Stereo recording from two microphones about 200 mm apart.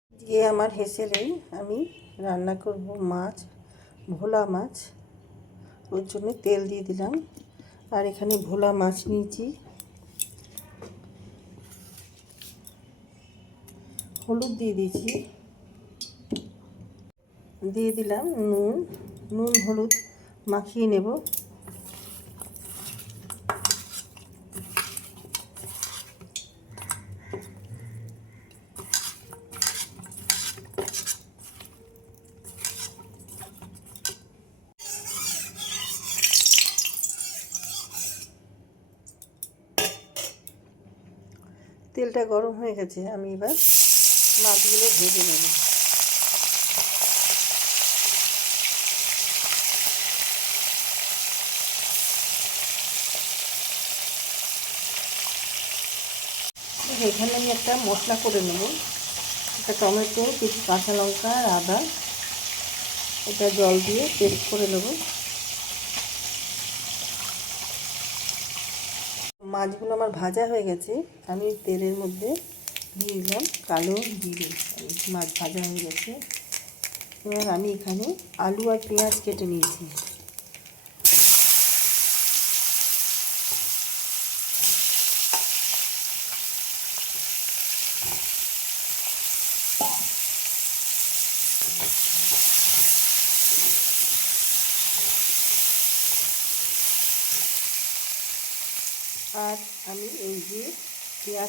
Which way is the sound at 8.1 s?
30° left (ahead or behind).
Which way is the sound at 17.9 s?
Centre (ahead or behind).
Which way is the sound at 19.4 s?
15° left (ahead or behind).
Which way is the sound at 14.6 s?
20° left (ahead or behind).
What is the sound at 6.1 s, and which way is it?
Speech, 15° left (ahead or behind).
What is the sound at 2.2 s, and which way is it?
Speech, 10° left (ahead or behind).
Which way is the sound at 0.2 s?
15° left (ahead or behind).